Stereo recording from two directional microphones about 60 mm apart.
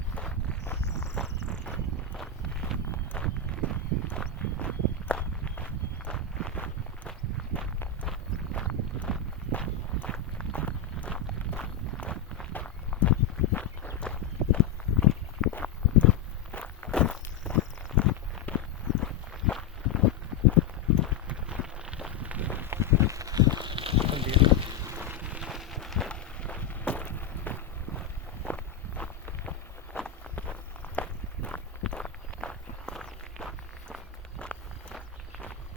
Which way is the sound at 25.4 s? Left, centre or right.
Centre.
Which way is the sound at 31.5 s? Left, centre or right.
Left.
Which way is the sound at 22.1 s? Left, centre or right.
Right.